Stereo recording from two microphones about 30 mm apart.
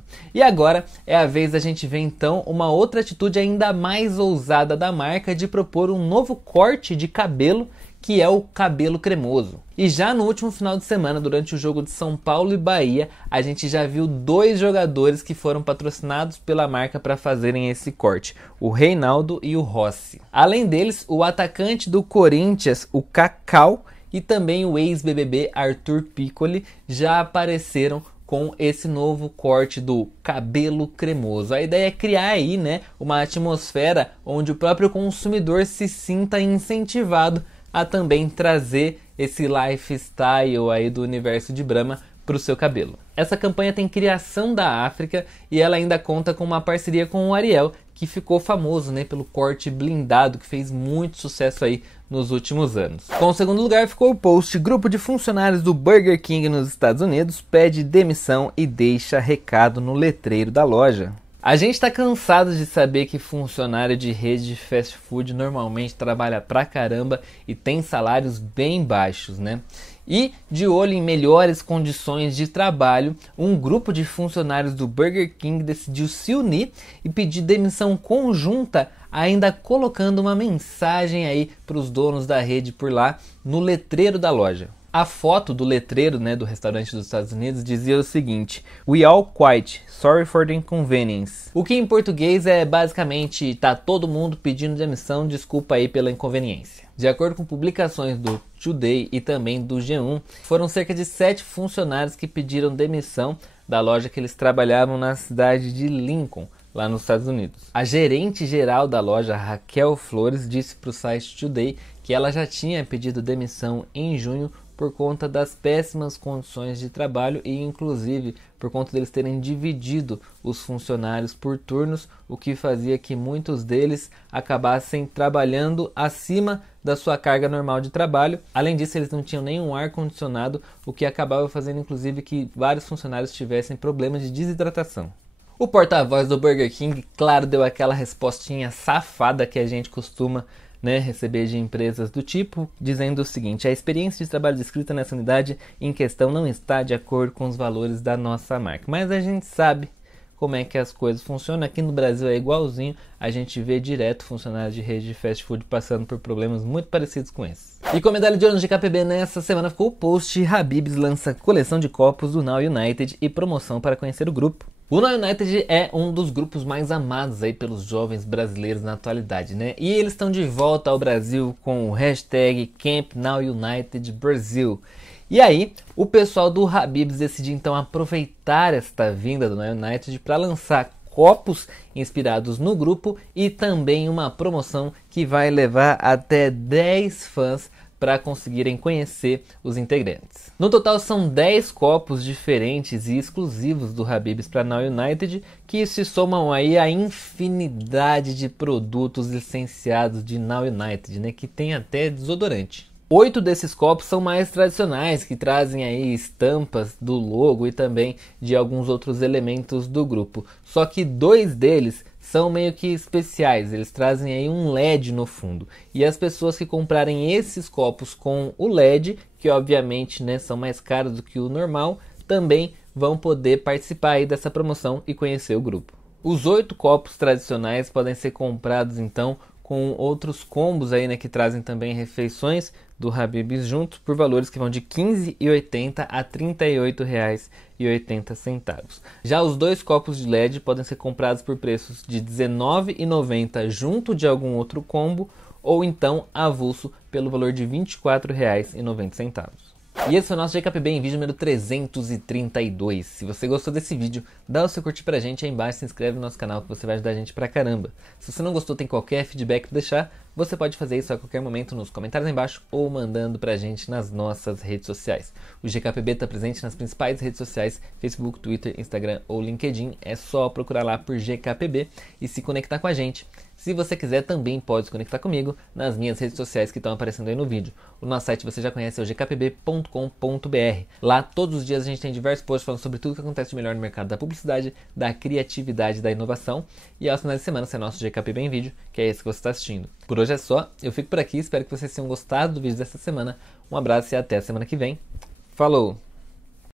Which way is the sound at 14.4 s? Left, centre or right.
Centre.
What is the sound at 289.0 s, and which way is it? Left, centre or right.
Speech, centre.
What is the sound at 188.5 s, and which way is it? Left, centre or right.
Speech, right.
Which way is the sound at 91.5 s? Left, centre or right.
Centre.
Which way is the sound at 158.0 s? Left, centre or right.
Centre.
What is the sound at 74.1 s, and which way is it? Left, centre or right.
Speech, centre.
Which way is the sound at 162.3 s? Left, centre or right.
Centre.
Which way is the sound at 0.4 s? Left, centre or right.
Centre.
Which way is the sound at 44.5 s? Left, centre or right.
Right.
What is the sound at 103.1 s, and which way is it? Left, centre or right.
Speech, centre.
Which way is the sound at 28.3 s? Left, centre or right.
Centre.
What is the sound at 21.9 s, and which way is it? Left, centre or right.
Speech, centre.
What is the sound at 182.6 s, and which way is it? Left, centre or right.
Speech, right.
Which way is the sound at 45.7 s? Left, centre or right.
Right.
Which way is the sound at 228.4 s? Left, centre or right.
Right.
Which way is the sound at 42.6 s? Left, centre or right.
Right.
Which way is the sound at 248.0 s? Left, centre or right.
Right.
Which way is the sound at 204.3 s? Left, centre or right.
Right.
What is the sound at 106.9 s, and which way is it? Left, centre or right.
Speech, right.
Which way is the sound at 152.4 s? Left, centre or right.
Centre.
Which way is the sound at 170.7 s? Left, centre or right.
Centre.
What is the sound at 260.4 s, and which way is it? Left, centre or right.
Speech, right.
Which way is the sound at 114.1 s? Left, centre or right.
Right.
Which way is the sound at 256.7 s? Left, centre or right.
Right.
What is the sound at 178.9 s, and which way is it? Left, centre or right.
Speech, right.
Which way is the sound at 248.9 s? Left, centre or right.
Right.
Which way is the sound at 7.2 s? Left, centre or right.
Right.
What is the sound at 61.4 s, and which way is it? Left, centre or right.
Speech, centre.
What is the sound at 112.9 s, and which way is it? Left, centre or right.
Speech, centre.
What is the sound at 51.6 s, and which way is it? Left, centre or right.
Speech, right.